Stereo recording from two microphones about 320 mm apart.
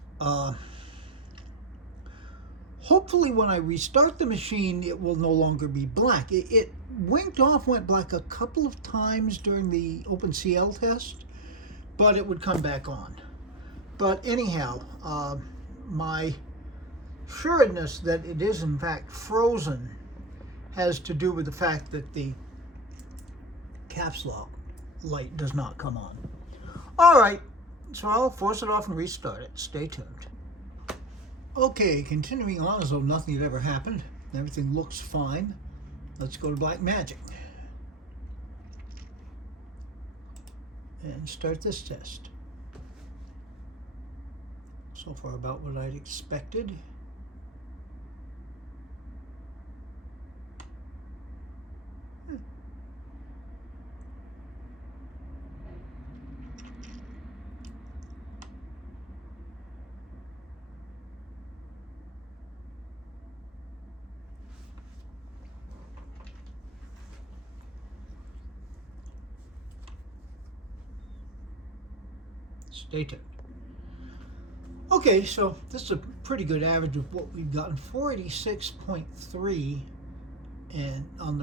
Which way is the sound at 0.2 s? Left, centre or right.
Centre.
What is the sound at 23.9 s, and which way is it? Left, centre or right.
A woman's voice, right.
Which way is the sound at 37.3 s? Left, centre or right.
Right.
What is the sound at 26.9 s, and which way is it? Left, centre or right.
A woman's voice, centre.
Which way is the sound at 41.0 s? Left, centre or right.
Right.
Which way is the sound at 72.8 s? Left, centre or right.
Centre.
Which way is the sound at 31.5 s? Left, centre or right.
Right.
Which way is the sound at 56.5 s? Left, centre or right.
Right.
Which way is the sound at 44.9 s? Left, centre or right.
Right.